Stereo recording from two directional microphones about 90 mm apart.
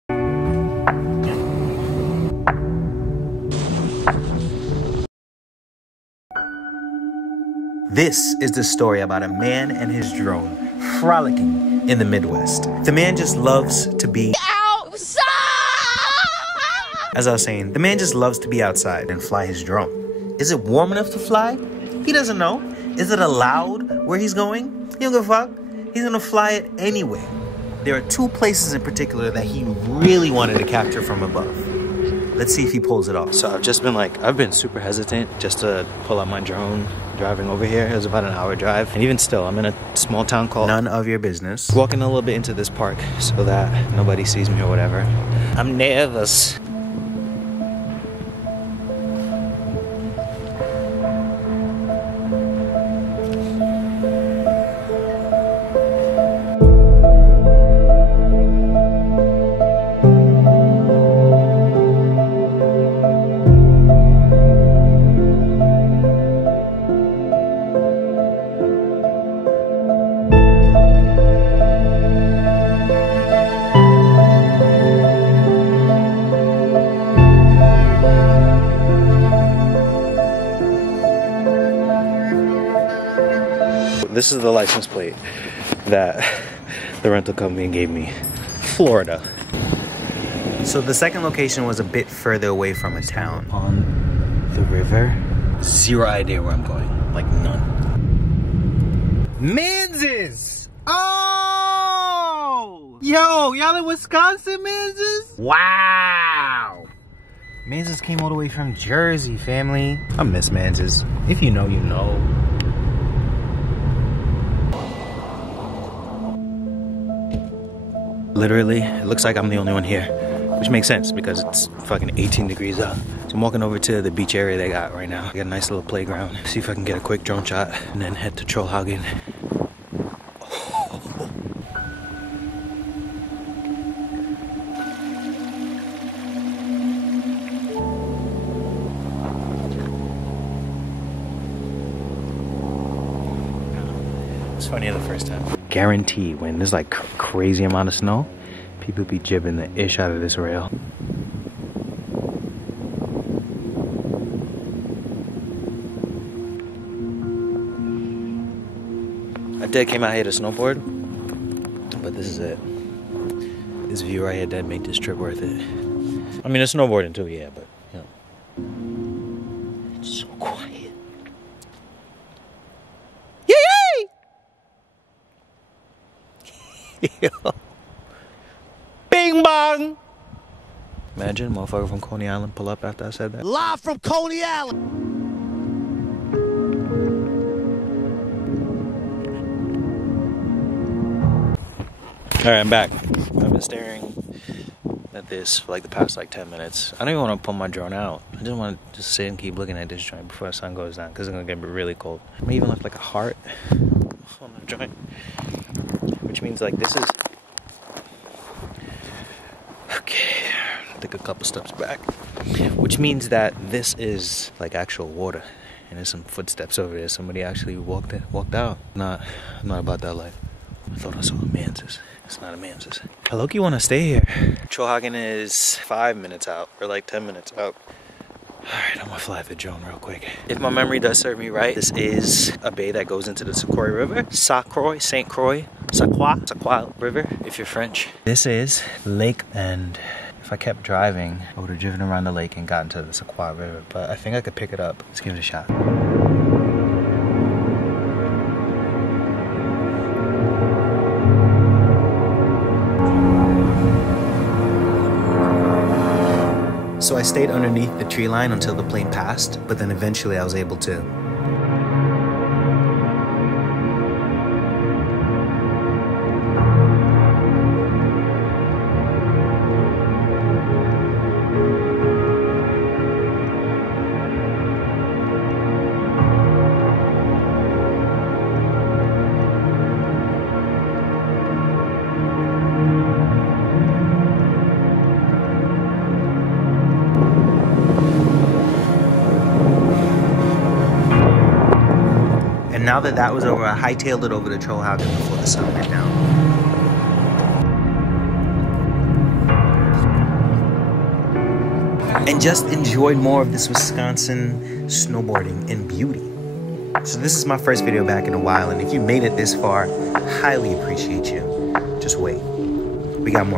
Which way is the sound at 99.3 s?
20° left (ahead or behind).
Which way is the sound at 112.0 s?
25° left (ahead or behind).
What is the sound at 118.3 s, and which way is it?
Speech, 10° left (ahead or behind).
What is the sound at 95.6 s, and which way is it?
Speech, 15° right (ahead or behind).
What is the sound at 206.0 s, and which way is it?
Speech, 15° left (ahead or behind).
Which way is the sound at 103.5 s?
15° right (ahead or behind).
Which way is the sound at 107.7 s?
20° left (ahead or behind).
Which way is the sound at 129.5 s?
15° right (ahead or behind).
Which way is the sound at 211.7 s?
Centre (ahead or behind).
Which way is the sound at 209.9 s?
10° left (ahead or behind).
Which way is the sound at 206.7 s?
20° right (ahead or behind).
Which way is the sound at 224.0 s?
5° left (ahead or behind).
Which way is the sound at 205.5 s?
20° right (ahead or behind).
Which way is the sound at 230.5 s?
15° left (ahead or behind).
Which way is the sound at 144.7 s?
Centre (ahead or behind).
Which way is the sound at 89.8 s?
20° left (ahead or behind).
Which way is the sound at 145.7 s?
15° left (ahead or behind).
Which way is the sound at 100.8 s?
20° left (ahead or behind).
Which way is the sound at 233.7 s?
5° right (ahead or behind).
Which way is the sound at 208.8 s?
20° left (ahead or behind).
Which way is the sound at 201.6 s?
15° left (ahead or behind).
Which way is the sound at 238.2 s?
10° left (ahead or behind).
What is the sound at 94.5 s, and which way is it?
Speech, 20° left (ahead or behind).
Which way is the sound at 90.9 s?
5° left (ahead or behind).